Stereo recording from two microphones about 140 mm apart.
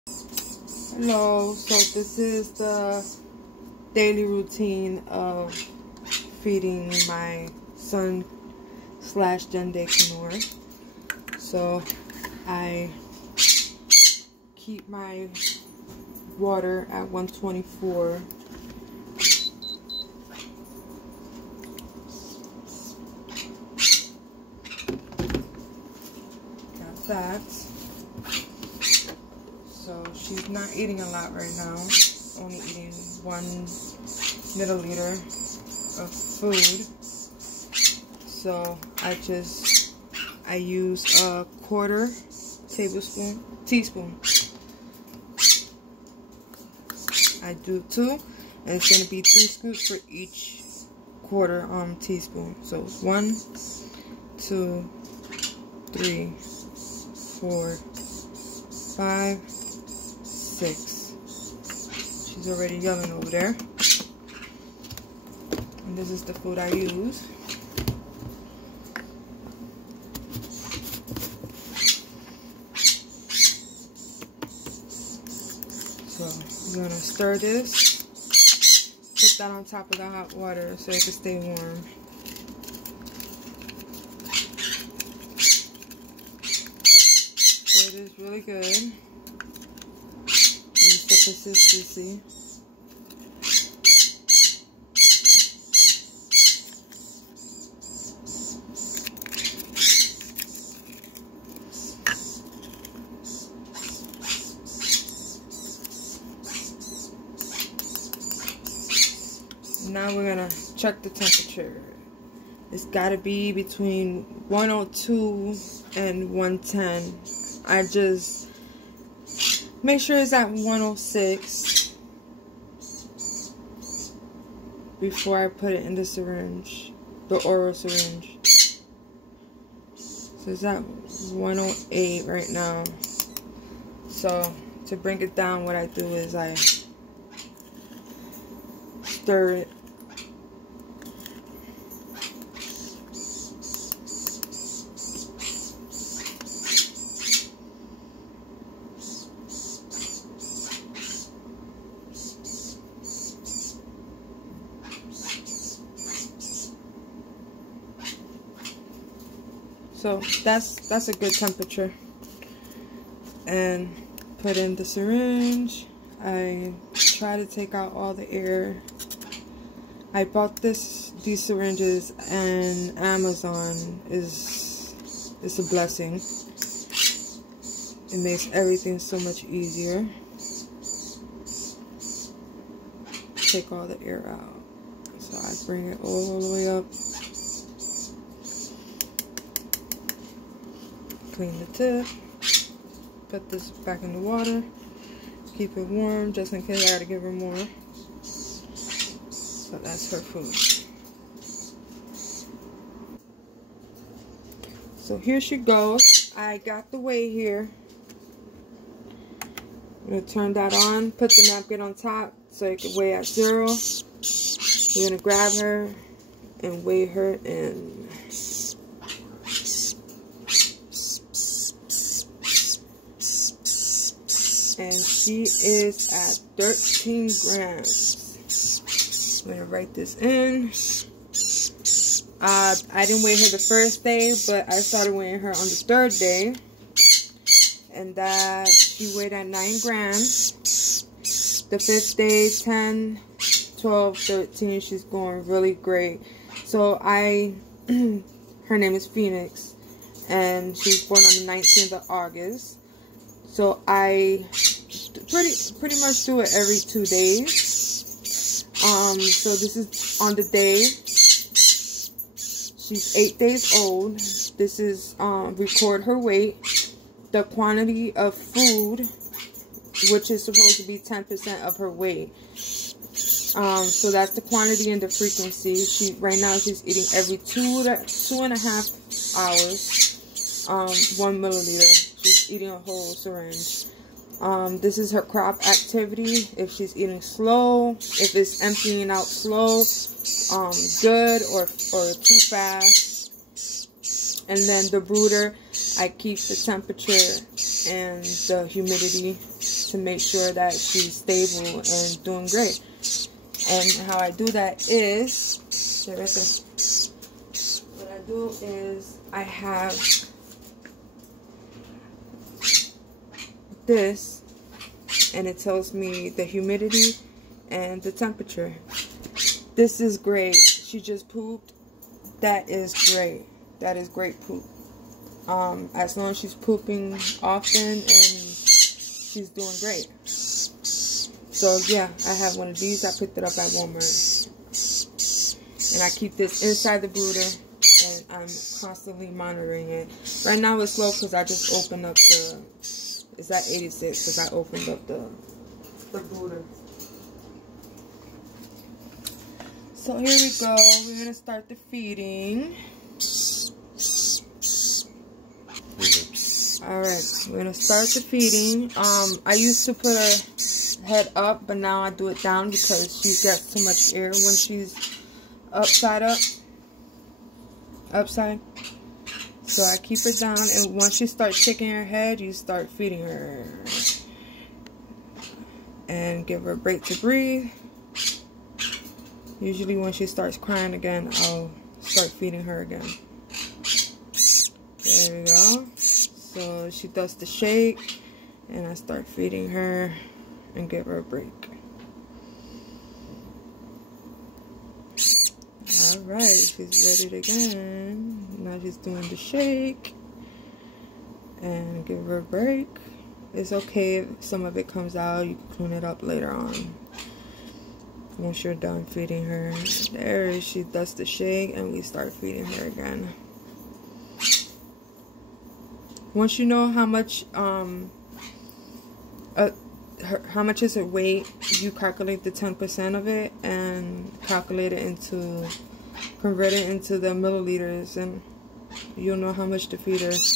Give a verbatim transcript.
Hello, so this is the daily routine of feeding my son slash Dende Kenor. So I keep my water at one twenty-four. Got that. So she's not eating a lot right now. Only eating one milliliter of food. So I just I use a quarter tablespoon teaspoon. I do two, and it's gonna be three scoops for each quarter um teaspoon. So one, two, three, four, five, six. She's already yelling over there. And this is the food I use. So I'm gonna stir this, put that on top of the hot water so it can stay warm. Stir this really good. Use the consistency. Now we're gonna check the temperature. It's gotta be between one oh two and one ten. I just make sure it's at one oh six before I put it in the syringe, the oral syringe. So it's at one oh eight right now. So to bring it down, what I do is I stir it. So that's that's a good temperature. And put in the syringe. I try to take out all the air. I bought this these syringes and Amazon is is a blessing. It makes everything so much easier. Take all the air out. So I bring it all the way up. Clean the tip, put this back in the water, keep it warm just in case I gotta give her more. So that's her food. So here she goes. I got the weigh here. I'm gonna turn that on, put the napkin on top so it can weigh at zero. We're gonna grab her and weigh her in. And she is at thirteen grams. I'm going to write this in. Uh, I didn't weigh her the first day, but I started weighing her on the third day. And that she weighed at nine grams. The fifth day, ten, twelve, thirteen. She's going really great. So I, her name is Phoenix. And she's born on the nineteenth of August. So I pretty pretty much do it every two days. Um, so this is on the day. She's eight days old. This is um, record her weight, the quantity of food, which is supposed to be ten percent of her weight. Um, so that's the quantity and the frequency. She right now she's eating every two to two and a half hours. Um, one milliliter. She's eating a whole syringe. Um, this is her crop activity. If she's eating slow, if it's emptying out slow, um, good or or too fast. And then the brooder, I keep the temperature and the humidity to make sure that she's stable and doing great. And how I do that is, what I do is I have this, and it tells me the humidity and the temperature. This is great. She just pooped. That is great. That is great poop. Um, as long as she's pooping often and she's doing great. So yeah, I have one of these. I picked it up at Walmart, and I keep this inside the brooder, and I'm constantly monitoring it. Right now it's slow because I just opened up the. It's at eighty-six because I opened up the the brooder. So here we go. We're gonna start the feeding. All right, we're gonna start the feeding. Um, I used to put her head up, but now I do it down because she gets too much air when she's upside up, upside. So I keep her down, and once she starts shaking her head, you start feeding her. And give her a break to breathe. Usually when she starts crying again, I'll start feeding her again. There we go. So she does the shake, and I start feeding her and give her a break. Alright, she's ready again. Now she's doing the shake. And give her a break. It's okay if some of it comes out. You can clean it up later on. Once you're done feeding her. There, she does the shake, and we start feeding her again. Once you know how much, um, uh, her, how much is her weight, you calculate the ten percent of it and calculate it into, convert it into the milliliters, and you'll know how much to feed her.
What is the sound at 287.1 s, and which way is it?
Speech, 45° left (ahead or behind).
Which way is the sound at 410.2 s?
65° left (ahead or behind).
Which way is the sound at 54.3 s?
85° left.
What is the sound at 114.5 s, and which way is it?
Speech, 60° left (ahead or behind).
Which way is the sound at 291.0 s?
40° left (ahead or behind).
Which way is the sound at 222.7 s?
15° left (ahead or behind).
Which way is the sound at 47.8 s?
90° left.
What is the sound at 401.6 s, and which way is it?
Speech, 55° left (ahead or behind).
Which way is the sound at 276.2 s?
40° left (ahead or behind).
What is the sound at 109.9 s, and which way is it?
Speech, 80° left.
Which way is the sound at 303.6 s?
55° left (ahead or behind).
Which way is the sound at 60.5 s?
90° left.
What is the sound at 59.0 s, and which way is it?
Speech, 75° left (ahead or behind).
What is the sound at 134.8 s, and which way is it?
Speech, 65° left (ahead or behind).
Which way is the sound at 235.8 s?
30° left (ahead or behind).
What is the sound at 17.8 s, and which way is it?
Speech, 25° left (ahead or behind).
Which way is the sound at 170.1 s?
55° left (ahead or behind).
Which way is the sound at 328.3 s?
10° left (ahead or behind).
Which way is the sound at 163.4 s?
70° left (ahead or behind).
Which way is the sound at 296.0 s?
35° left (ahead or behind).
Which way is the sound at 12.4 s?
50° left (ahead or behind).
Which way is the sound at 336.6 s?
30° left (ahead or behind).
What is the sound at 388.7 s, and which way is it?
Speech, 65° left (ahead or behind).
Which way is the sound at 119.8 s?
60° left (ahead or behind).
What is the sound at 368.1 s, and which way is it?
Speech, 65° left (ahead or behind).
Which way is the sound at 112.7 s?
60° left (ahead or behind).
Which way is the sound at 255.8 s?
45° left (ahead or behind).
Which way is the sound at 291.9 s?
55° left (ahead or behind).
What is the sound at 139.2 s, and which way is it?
Speech, 55° left (ahead or behind).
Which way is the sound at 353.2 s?
30° left (ahead or behind).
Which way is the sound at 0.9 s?
65° left (ahead or behind).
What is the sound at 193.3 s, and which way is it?
Speech, 80° left.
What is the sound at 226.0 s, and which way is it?
Speech, 15° left (ahead or behind).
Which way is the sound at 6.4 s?
70° left (ahead or behind).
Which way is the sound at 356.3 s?
15° left (ahead or behind).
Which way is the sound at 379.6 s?
65° left (ahead or behind).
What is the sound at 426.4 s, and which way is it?
Speech, 60° left (ahead or behind).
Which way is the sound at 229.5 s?
50° left (ahead or behind).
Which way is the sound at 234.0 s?
35° left (ahead or behind).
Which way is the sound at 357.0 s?
20° left (ahead or behind).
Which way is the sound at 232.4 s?
55° left (ahead or behind).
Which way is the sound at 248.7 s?
25° left (ahead or behind).